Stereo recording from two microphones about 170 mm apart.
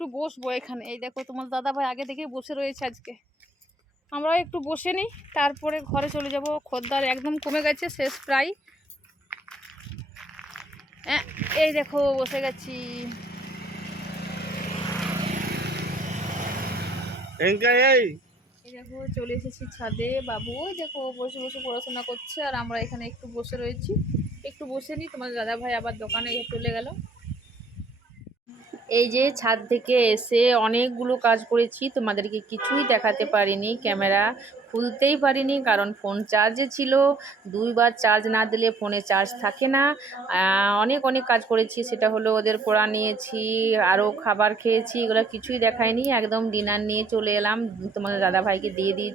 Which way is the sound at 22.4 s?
Centre (ahead or behind).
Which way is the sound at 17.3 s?
65° right (ahead or behind).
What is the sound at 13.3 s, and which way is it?
Vehicle, 70° left (ahead or behind).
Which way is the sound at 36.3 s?
20° right (ahead or behind).